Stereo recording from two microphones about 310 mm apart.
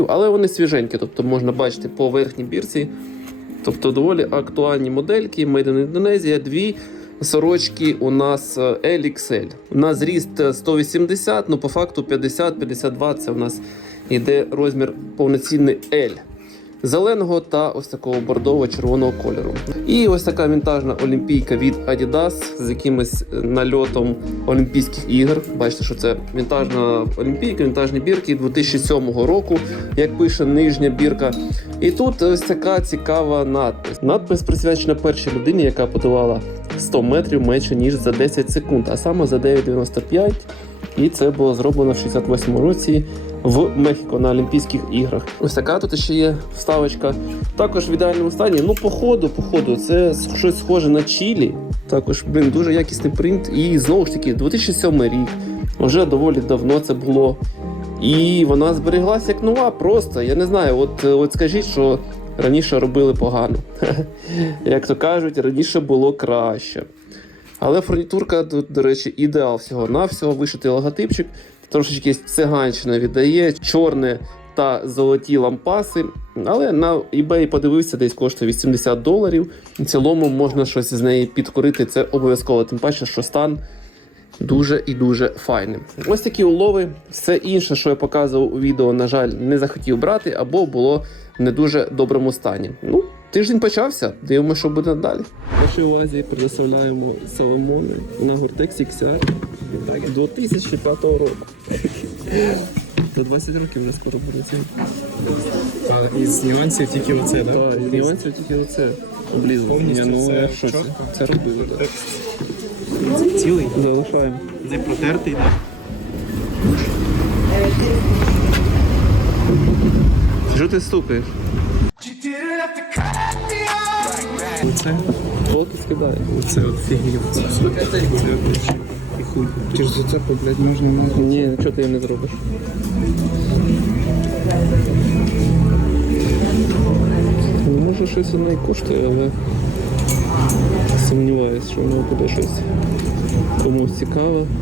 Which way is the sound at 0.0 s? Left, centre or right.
Centre.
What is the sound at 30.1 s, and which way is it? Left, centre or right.
Speech, centre.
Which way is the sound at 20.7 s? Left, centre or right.
Centre.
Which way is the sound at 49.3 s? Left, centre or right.
Centre.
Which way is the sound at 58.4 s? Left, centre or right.
Centre.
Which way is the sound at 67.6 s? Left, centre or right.
Centre.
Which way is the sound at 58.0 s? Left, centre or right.
Right.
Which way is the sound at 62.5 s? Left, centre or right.
Centre.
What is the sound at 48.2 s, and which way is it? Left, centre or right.
Speech, centre.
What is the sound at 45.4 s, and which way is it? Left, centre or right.
Speech, centre.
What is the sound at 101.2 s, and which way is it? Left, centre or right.
Music, centre.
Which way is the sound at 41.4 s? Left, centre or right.
Centre.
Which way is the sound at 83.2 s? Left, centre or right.
Centre.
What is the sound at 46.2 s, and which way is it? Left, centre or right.
Speech, centre.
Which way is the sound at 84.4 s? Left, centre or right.
Centre.